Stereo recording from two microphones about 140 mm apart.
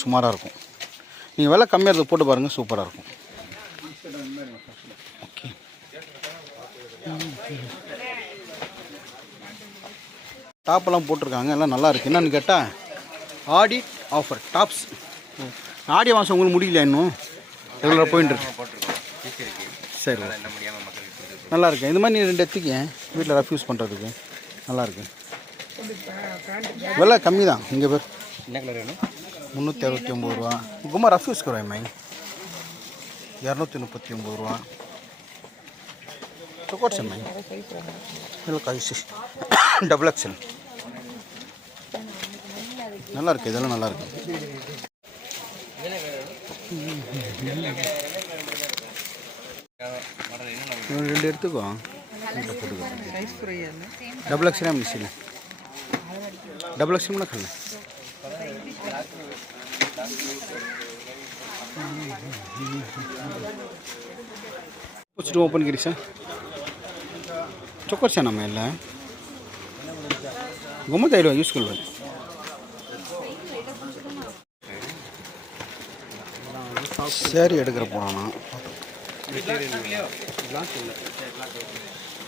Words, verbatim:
சுமாராக இருக்கும். நீங்கள் விலை கம்மியாக இருக்குது போட்டு பாருங்கள், சூப்பராக இருக்கும். ஓகே, டாப்பெல்லாம் போட்டிருக்காங்க, எல்லாம் நல்லா இருக்குது. என்னென்னு கேட்டால் ஆடி ஆஃபர் டாப்ஸ். ஆடி மாதம் உங்களுக்கு முடியல இன்னும் எவ்வளோ போயிட்டு இருக்கு. சரி, நல்லா இருக்கு. இந்த மாதிரி நீ ரெண்டு எடுத்துக்க வீட்டில் ரெஃப்யூஸ் பண்ணுறதுக்கு நல்லாயிருக்கு. விலை கம்மி தான். இங்கே பேர் என்ன கலர் வேணும்? முந்நூற்றி அறுபத்தி ஒம்பது ரூபா. ரொம்ப ரஃப்யூஸ் கருவாய் மை இரநூத்தி முப்பத்தி ஒம்பது ரூபா. ಕೊಡ್ಸಿ ಮೈ இல்லை கழிச்சு டபுள் எக்ஸல் நல்லா இருக்குது. இதெல்லாம் நல்லா இருக்கு. ரெண்டு எடுத்துக்கோ போட்டுக்கோ. Double XL machine double x में खाना कुछ ओपन करी सर चोकर से ना मैं घूमत आई यूज कर சேரி எடுக்கிற போறானா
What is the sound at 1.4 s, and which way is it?
Speech, 15° right (ahead or behind).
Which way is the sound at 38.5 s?
25° right (ahead or behind).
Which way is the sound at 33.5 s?
Centre (ahead or behind).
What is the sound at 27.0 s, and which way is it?
Speech, 20° right (ahead or behind).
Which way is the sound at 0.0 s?
15° right (ahead or behind).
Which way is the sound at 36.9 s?
30° right (ahead or behind).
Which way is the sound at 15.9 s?
5° right (ahead or behind).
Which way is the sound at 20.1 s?
10° right (ahead or behind).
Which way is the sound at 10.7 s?
Centre (ahead or behind).